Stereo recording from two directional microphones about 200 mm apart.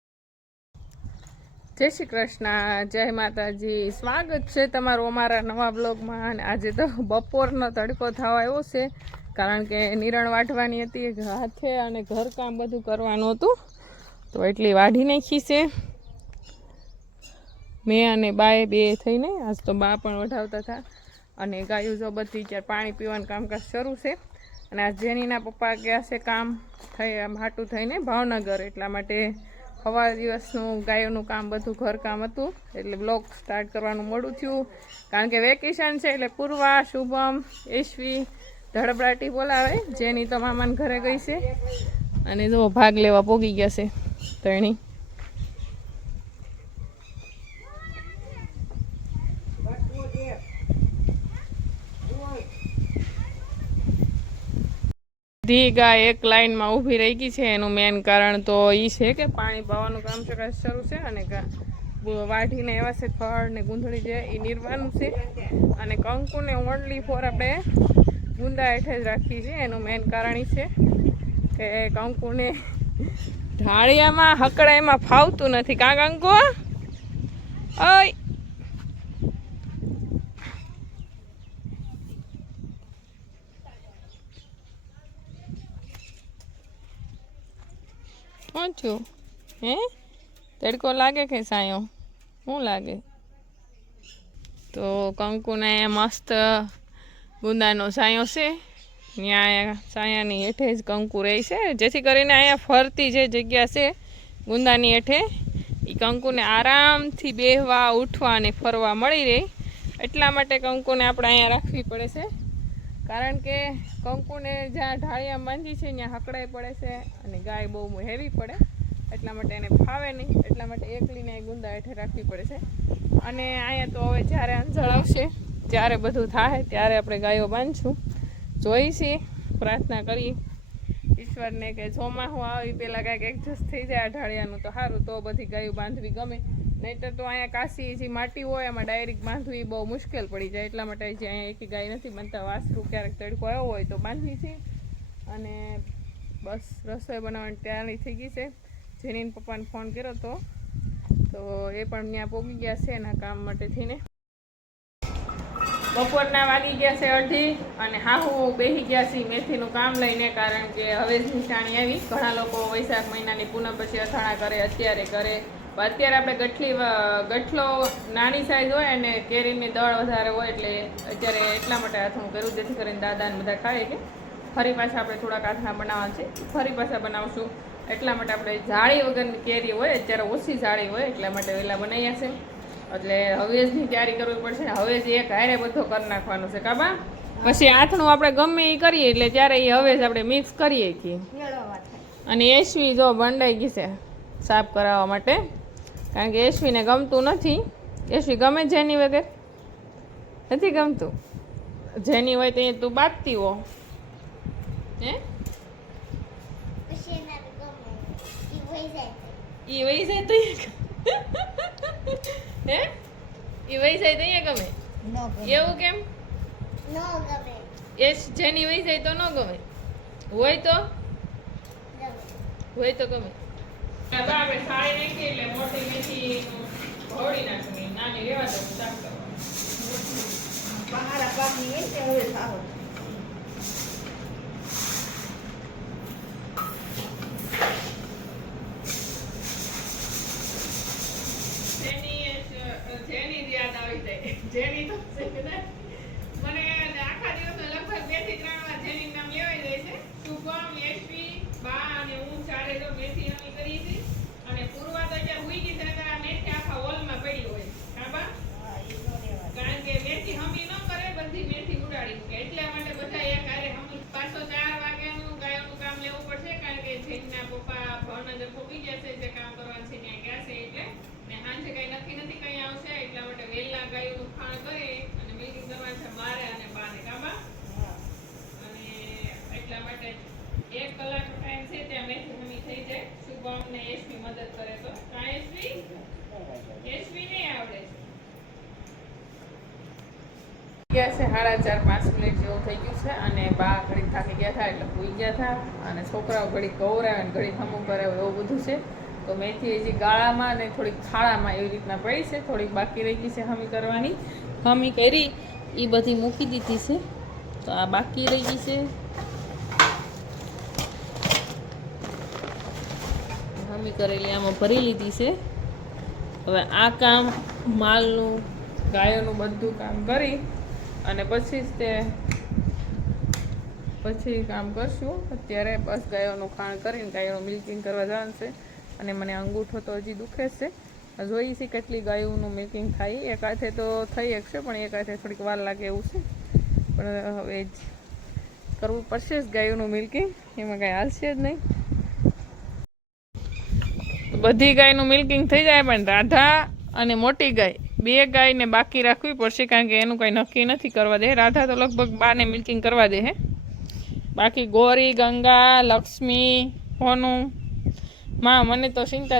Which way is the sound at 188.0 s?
5° right (ahead or behind).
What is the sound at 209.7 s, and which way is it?
Speech, 30° right (ahead or behind).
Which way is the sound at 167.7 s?
15° left (ahead or behind).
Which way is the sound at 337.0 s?
10° left (ahead or behind).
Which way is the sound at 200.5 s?
5° right (ahead or behind).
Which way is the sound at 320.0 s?
10° left (ahead or behind).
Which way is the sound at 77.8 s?
10° left (ahead or behind).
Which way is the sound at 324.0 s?
10° left (ahead or behind).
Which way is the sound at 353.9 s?
25° left (ahead or behind).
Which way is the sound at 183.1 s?
20° left (ahead or behind).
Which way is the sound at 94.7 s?
5° left (ahead or behind).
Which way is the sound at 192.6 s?
15° right (ahead or behind).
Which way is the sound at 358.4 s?
25° left (ahead or behind).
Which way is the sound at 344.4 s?
10° left (ahead or behind).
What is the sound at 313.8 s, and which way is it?
A woman's voice, 20° left (ahead or behind).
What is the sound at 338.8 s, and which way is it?
Speech, 15° left (ahead or behind).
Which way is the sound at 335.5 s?
10° left (ahead or behind).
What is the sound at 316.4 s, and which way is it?
A woman's voice, 30° left (ahead or behind).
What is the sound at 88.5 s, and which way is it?
Speech, 20° left (ahead or behind).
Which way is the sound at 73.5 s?
40° left (ahead or behind).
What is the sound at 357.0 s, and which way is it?
Speech, 10° left (ahead or behind).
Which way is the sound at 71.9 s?
10° left (ahead or behind).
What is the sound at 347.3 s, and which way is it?
Speech, 10° left (ahead or behind).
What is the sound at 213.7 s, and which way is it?
A woman's voice, 40° right (ahead or behind).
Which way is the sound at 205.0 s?
30° right (ahead or behind).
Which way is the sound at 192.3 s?
30° right (ahead or behind).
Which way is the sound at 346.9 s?
25° left (ahead or behind).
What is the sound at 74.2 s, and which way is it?
Speech, 5° left (ahead or behind).